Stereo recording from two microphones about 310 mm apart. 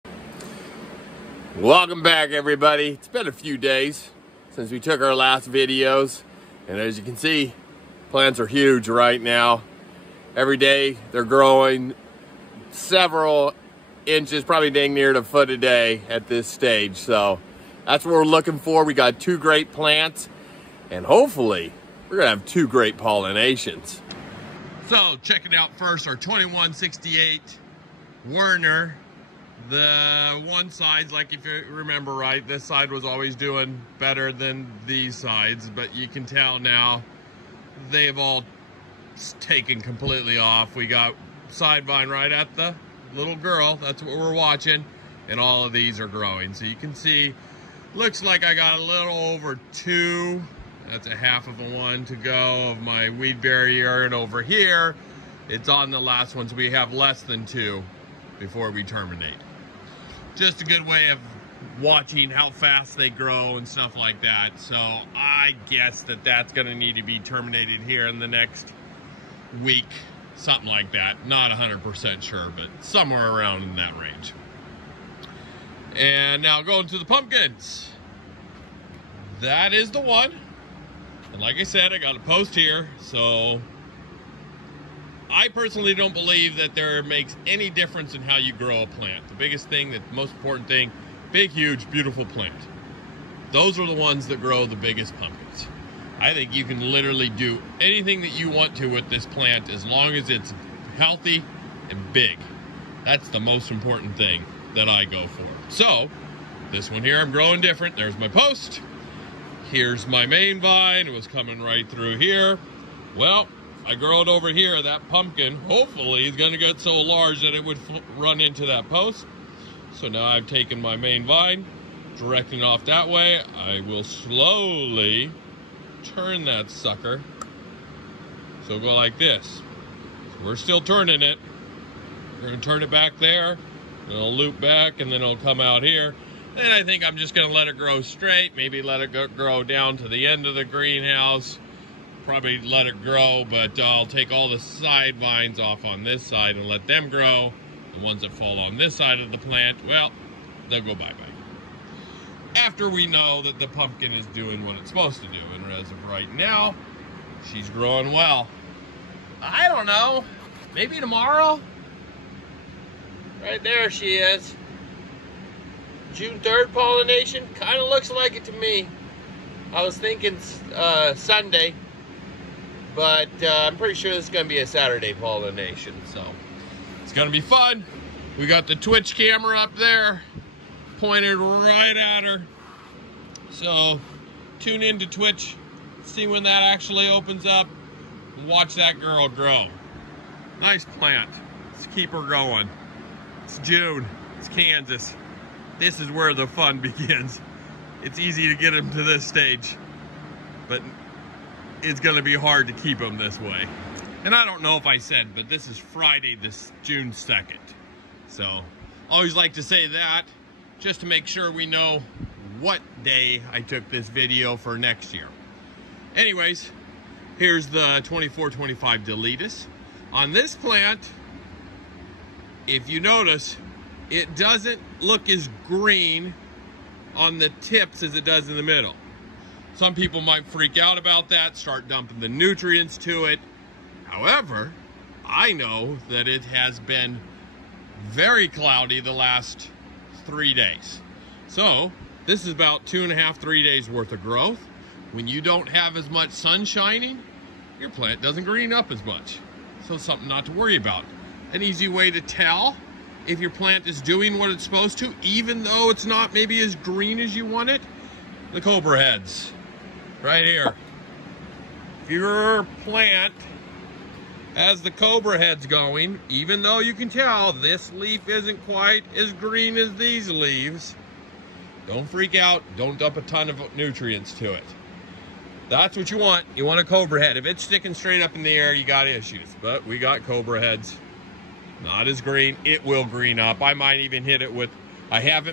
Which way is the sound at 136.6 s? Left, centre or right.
Centre.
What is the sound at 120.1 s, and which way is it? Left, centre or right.
A man's voice, centre.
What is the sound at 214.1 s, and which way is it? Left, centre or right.
A man's voice, centre.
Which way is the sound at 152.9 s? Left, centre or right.
Centre.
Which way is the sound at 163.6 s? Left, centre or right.
Right.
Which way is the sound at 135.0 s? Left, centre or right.
Centre.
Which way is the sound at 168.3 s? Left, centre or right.
Right.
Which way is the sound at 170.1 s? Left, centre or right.
Right.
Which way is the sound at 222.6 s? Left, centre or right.
Centre.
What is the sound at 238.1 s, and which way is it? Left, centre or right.
Speech, centre.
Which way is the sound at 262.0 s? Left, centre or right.
Centre.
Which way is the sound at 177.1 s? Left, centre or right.
Centre.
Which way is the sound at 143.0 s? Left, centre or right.
Centre.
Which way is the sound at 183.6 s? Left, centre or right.
Centre.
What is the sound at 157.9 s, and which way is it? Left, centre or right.
Speech, centre.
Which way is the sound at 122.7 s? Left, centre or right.
Centre.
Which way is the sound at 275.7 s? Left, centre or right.
Centre.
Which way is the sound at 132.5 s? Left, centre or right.
Centre.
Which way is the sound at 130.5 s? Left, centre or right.
Centre.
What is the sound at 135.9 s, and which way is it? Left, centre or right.
Speech, right.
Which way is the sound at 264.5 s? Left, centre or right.
Centre.